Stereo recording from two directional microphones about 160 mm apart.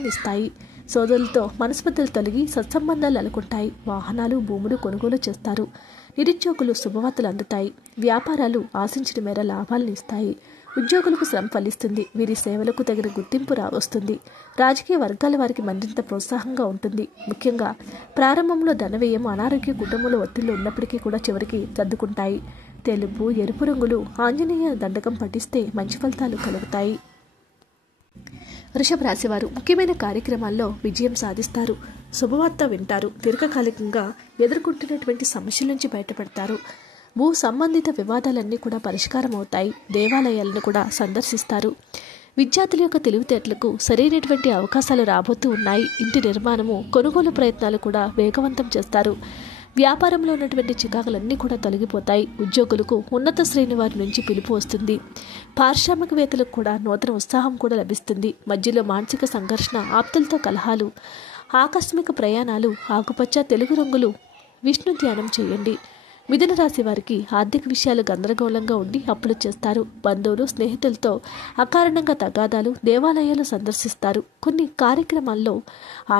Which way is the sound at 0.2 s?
20° left (ahead or behind).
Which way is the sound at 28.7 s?
15° left (ahead or behind).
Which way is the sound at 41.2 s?
40° left (ahead or behind).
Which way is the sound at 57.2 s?
50° left (ahead or behind).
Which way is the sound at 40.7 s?
55° left (ahead or behind).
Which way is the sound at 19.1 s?
15° left (ahead or behind).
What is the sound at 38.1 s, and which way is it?
Speech, 25° left (ahead or behind).